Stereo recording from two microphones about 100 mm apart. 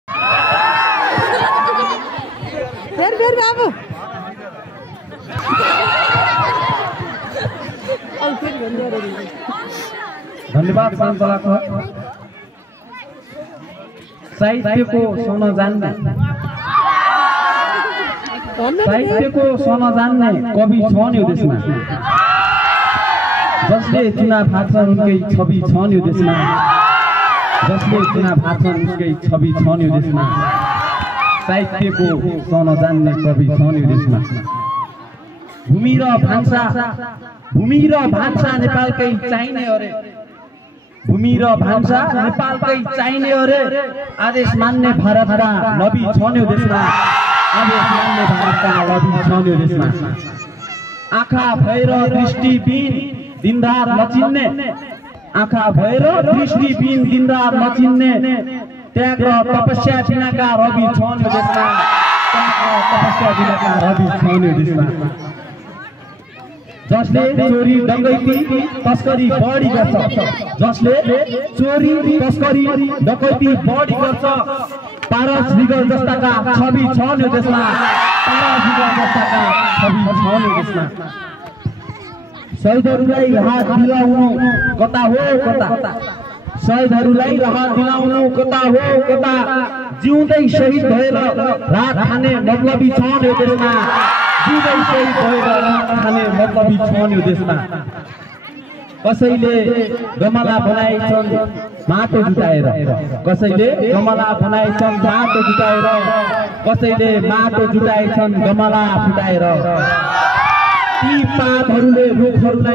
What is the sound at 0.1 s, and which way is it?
Crowd, 25° right (ahead or behind).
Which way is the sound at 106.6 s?
30° right (ahead or behind).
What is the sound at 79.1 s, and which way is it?
Speech, centre (ahead or behind).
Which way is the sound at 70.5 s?
35° right (ahead or behind).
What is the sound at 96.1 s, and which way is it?
A man's voice, 30° right (ahead or behind).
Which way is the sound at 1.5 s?
35° right (ahead or behind).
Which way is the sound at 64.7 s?
35° right (ahead or behind).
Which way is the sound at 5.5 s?
20° right (ahead or behind).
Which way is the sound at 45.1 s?
30° right (ahead or behind).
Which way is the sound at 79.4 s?
15° right (ahead or behind).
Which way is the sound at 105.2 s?
5° right (ahead or behind).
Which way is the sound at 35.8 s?
20° right (ahead or behind).